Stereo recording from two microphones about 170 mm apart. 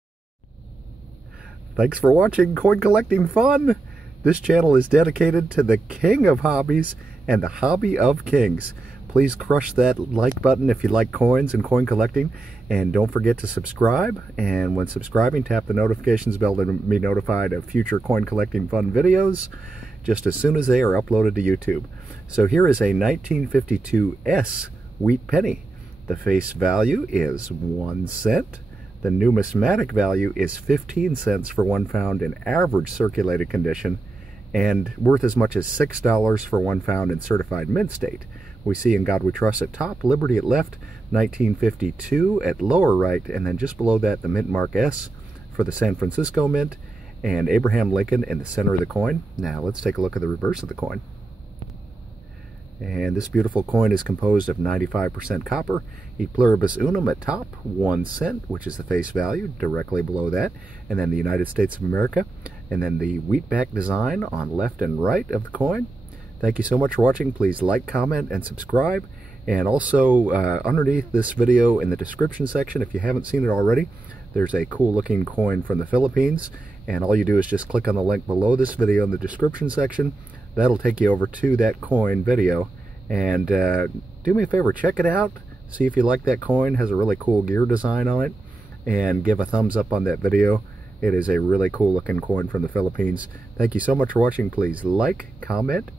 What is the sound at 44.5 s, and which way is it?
Speech, 10° left (ahead or behind).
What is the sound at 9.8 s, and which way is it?
Speech, 5° right (ahead or behind).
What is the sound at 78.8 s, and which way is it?
Speech, 10° left (ahead or behind).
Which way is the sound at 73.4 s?
10° left (ahead or behind).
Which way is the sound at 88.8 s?
50° right (ahead or behind).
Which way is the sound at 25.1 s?
5° right (ahead or behind).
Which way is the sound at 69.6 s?
10° right (ahead or behind).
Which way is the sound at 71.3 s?
55° right (ahead or behind).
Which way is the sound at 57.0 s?
5° right (ahead or behind).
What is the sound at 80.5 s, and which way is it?
Speech, 5° right (ahead or behind).